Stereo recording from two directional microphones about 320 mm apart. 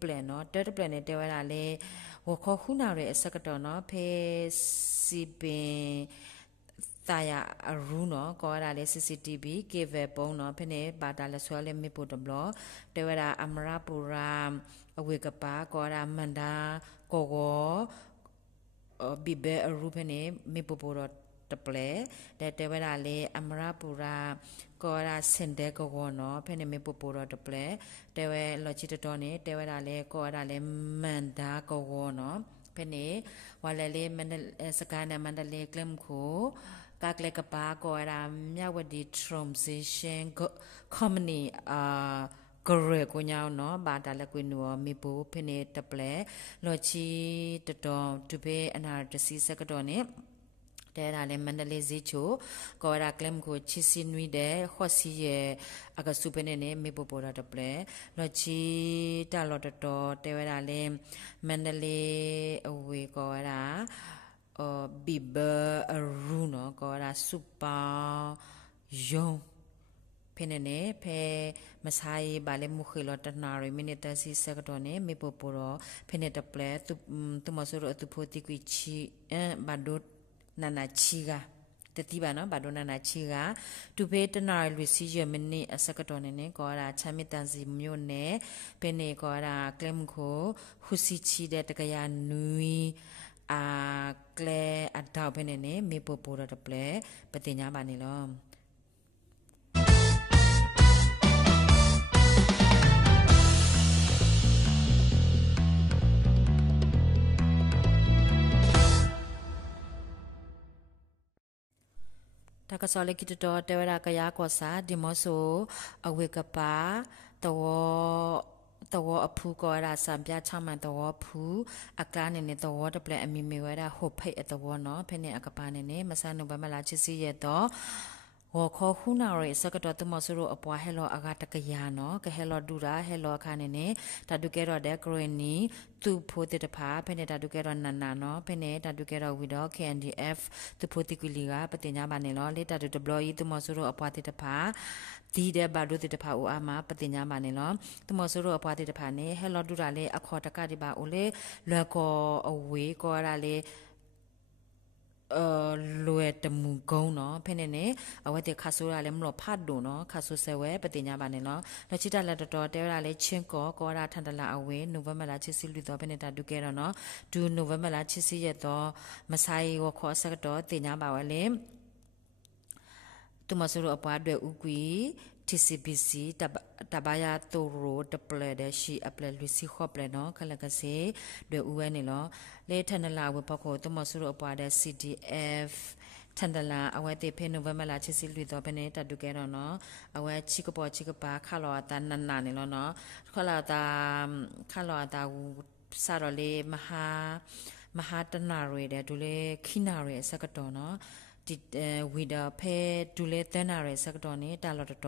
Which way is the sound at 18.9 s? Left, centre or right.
Left.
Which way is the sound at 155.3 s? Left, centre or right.
Left.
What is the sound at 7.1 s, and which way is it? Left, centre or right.
A woman's voice, left.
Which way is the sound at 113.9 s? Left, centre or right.
Left.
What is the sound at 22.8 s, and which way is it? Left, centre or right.
A woman's voice, left.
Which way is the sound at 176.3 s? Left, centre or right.
Left.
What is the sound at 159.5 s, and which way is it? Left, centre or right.
A woman's voice, left.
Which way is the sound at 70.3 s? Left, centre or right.
Left.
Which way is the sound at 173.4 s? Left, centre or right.
Left.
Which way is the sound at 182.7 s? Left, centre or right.
Left.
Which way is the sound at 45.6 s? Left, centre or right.
Left.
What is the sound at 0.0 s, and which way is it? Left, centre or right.
A woman's voice, left.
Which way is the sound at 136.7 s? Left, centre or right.
Left.